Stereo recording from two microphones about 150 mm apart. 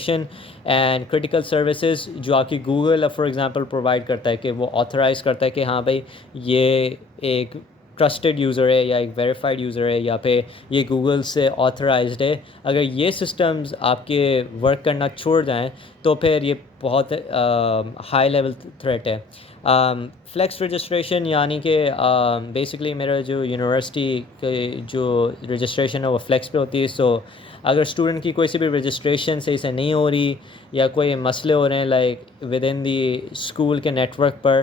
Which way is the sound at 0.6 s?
35° left (ahead or behind).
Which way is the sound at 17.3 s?
40° left (ahead or behind).